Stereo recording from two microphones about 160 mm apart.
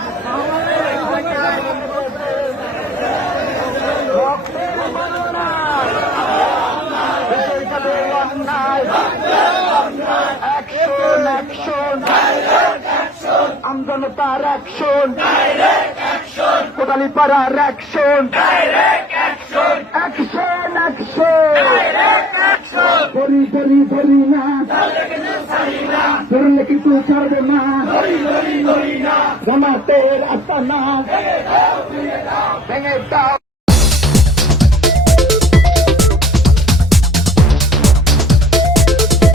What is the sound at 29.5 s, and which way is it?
A man's voice, 50° right (ahead or behind).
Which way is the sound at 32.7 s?
20° right (ahead or behind).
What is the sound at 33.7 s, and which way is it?
Music, centre (ahead or behind).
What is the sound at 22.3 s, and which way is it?
Battle cry, 20° right (ahead or behind).